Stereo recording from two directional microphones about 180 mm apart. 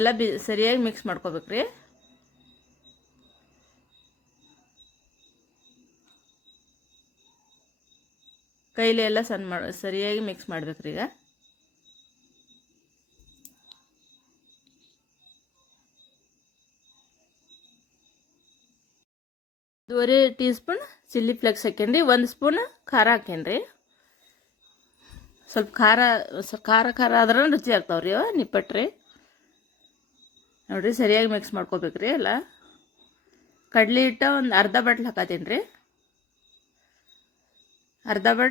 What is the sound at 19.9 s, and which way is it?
Speech, 20° left (ahead or behind).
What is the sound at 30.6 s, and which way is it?
Speech, 15° left (ahead or behind).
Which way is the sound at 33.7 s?
15° left (ahead or behind).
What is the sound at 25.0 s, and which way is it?
Speech, 10° left (ahead or behind).